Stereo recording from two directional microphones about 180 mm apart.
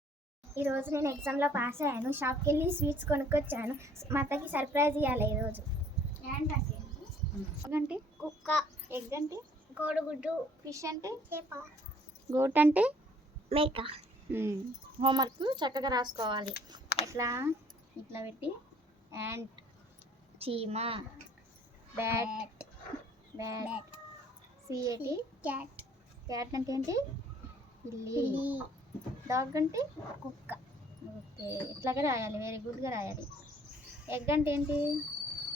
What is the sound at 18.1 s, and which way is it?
Speech, 15° right (ahead or behind).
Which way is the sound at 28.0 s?
15° right (ahead or behind).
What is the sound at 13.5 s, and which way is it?
A woman's voice, 30° right (ahead or behind).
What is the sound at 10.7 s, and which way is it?
A woman's voice, 15° right (ahead or behind).